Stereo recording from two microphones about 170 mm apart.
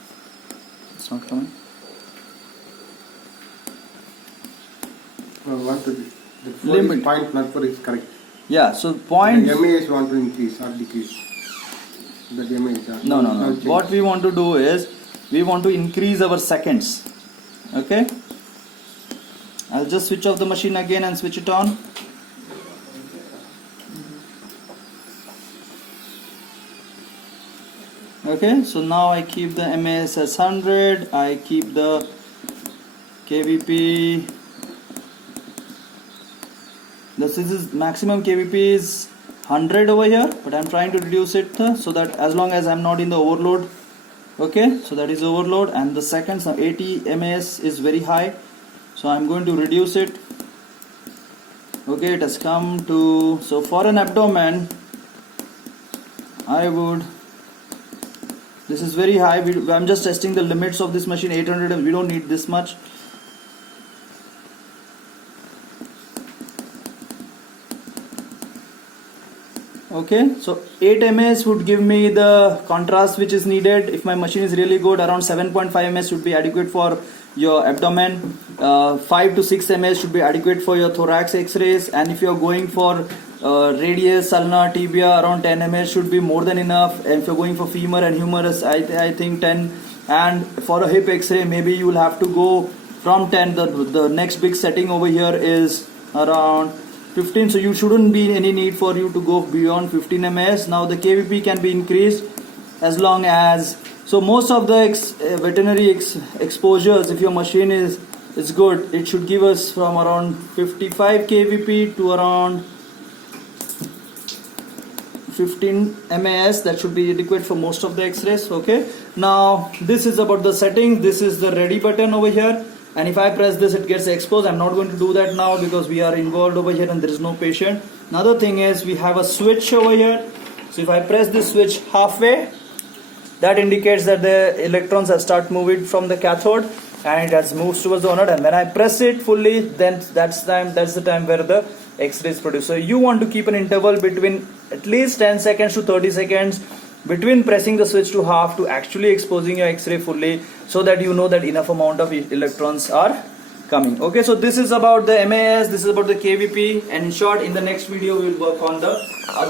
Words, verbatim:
It's not coming. Well, what to do? The limit point not for is correct. Yeah, so point. The M A S want to increase or decrease. The M A S. No, no, no. What we want to do is we want to increase our seconds. Okay. I'll just switch off the machine again and switch it on. Okay, so now I keep the M A S as one hundred, I keep the K V P, this is maximum K V P is one hundred over here, but I'm trying to reduce it uh, so that as long as I'm not in the overload. Okay, so that is overload, and the seconds, now eighty M A S is very high, so I'm going to reduce it. Okay, it has come to, so for an abdomen I would, this is very high. We, I'm just testing the limits of this machine, eight hundred, we don't need this much. Okay, so eight M A S would give me the contrast which is needed. If my machine is really good, around seven point five M A S should be adequate for your abdomen. Uh, five to six M A S should be adequate for your thorax x-rays, and if you are going for uh, radius, ulnar, tibia, around ten M A S should be more than enough. And if you are going for femur and humerus, I, th I think ten, and for a hip x-ray maybe you will have to go from ten. The, the next big setting over here is around fifteen, so you shouldn't be any need for you to go beyond fifteen M A S. Now the K V P can be increased as long as, so most of the ex, uh, veterinary ex, exposures, if your machine is is good, it should give us from around fifty-five K V P to around fifteen M A S. That should be adequate for most of the x-rays. Okay, now this is about the setting. This is the ready button over here, and if I press this it gets exposed. I'm not going to do that now because we are involved over here and there is no patient. Another thing is we have a switch over here, so if I press this switch halfway, that indicates that the electrons have started moving from the cathode and it has moved towards the anode, and when I press it fully, then that's time that's the time where the X-ray is produced. So you want to keep an interval between at least ten seconds to thirty seconds between pressing the switch to half to actually exposing your X-ray fully, so that you know that enough amount of electrons are coming. Okay, so this is about the M A S, this is about the K V P, and in short, in the next video we will work on the other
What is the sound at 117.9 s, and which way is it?
Speech, 35° left (ahead or behind).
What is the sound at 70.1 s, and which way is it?
Speech, 30° left (ahead or behind).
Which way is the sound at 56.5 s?
30° left (ahead or behind).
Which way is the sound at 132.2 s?
30° left (ahead or behind).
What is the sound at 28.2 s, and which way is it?
Speech, 40° left (ahead or behind).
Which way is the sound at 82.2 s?
30° left (ahead or behind).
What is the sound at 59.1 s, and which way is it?
Speech, 35° left (ahead or behind).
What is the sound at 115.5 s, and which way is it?
Speech, 30° left (ahead or behind).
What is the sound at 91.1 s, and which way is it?
Speech, 25° left (ahead or behind).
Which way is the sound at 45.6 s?
40° left (ahead or behind).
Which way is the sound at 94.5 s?
10° left (ahead or behind).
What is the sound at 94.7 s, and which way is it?
Speech, 20° left (ahead or behind).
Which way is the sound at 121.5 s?
35° left (ahead or behind).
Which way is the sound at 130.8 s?
50° left (ahead or behind).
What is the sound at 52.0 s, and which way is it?
Speech, 35° left (ahead or behind).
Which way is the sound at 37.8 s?
35° left (ahead or behind).